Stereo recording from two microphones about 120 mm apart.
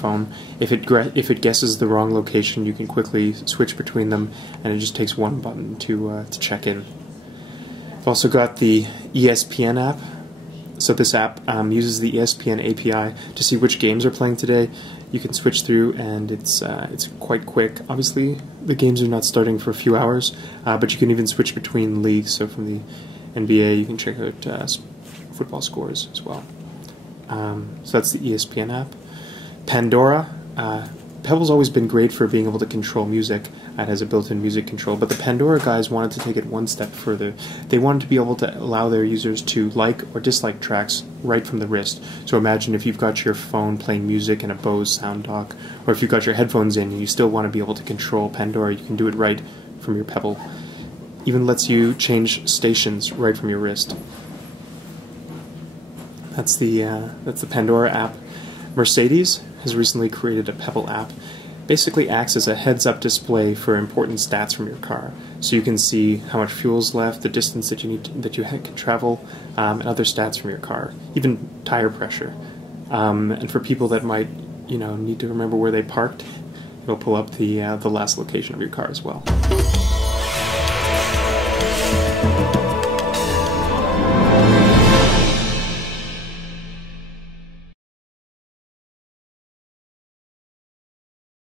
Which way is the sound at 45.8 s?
40° right (ahead or behind).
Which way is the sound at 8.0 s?
40° right (ahead or behind).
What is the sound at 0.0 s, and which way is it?
Speech, 40° right (ahead or behind).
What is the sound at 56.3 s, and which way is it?
Speech, 40° right (ahead or behind).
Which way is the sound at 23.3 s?
40° right (ahead or behind).